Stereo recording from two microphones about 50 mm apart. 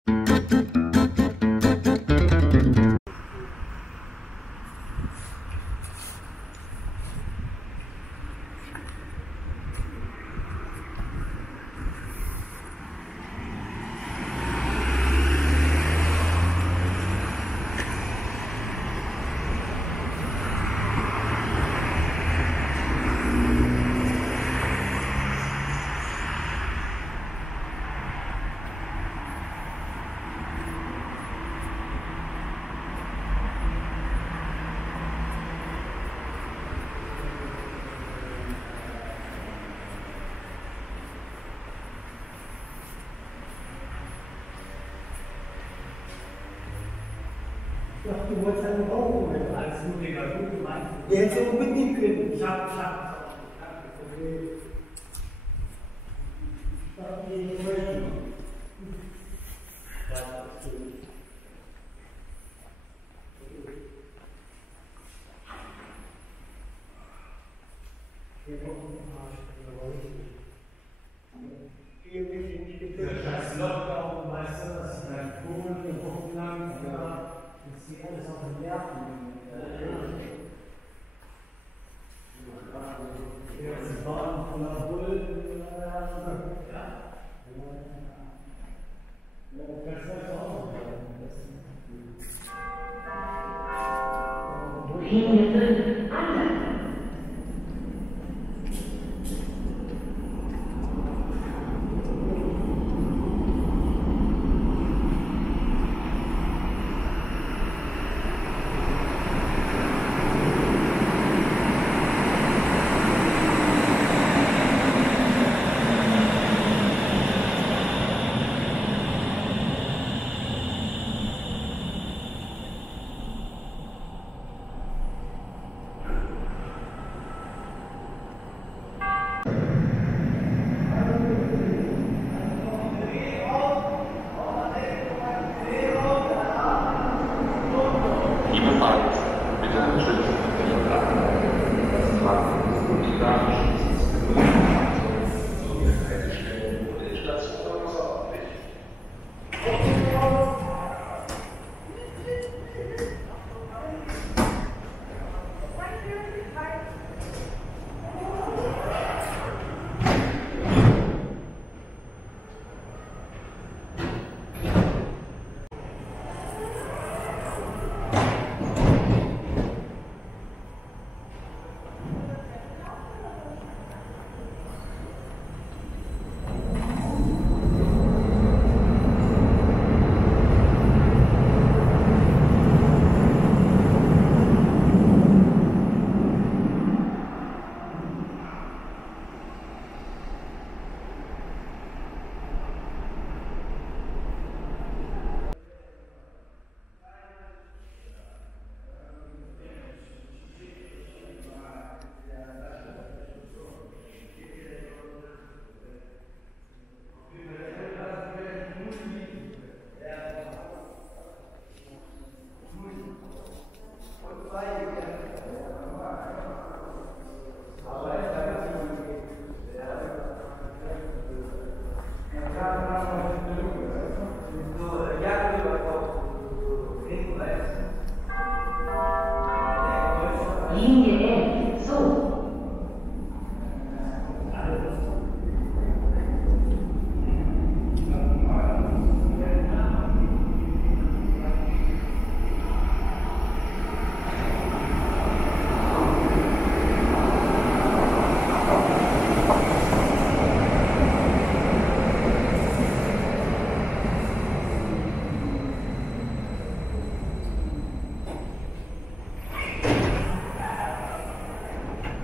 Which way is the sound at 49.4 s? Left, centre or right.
Centre.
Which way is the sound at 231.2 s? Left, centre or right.
Right.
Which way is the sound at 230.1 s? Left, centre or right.
Right.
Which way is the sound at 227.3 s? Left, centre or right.
Centre.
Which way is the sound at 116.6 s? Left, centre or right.
Right.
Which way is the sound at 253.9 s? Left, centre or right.
Centre.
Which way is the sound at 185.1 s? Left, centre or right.
Centre.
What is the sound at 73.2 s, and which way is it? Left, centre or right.
Mantra, centre.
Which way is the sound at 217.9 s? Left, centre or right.
Centre.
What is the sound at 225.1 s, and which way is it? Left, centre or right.
Mantra, right.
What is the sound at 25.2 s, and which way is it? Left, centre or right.
Vehicle, centre.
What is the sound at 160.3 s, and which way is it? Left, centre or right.
Music, right.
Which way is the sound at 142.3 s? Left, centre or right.
Centre.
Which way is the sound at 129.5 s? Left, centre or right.
Centre.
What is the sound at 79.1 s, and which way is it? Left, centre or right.
Speech, centre.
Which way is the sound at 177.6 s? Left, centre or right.
Right.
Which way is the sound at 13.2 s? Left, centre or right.
Centre.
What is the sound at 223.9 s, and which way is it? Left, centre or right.
Music, centre.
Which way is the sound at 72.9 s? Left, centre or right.
Centre.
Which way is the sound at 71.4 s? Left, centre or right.
Right.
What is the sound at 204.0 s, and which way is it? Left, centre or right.
Chant, centre.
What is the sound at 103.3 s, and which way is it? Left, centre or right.
Vehicle, centre.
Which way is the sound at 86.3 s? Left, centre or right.
Centre.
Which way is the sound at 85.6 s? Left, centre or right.
Right.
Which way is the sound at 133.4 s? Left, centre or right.
Centre.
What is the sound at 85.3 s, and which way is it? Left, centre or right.
Mantra, centre.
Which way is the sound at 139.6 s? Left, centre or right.
Right.